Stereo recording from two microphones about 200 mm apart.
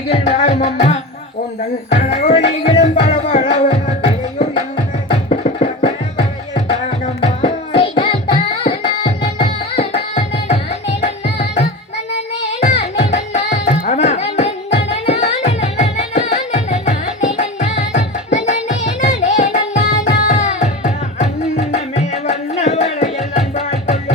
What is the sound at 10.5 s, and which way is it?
Music, 35° left (ahead or behind).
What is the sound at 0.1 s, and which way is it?
Music, 35° left (ahead or behind).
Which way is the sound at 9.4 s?
30° left (ahead or behind).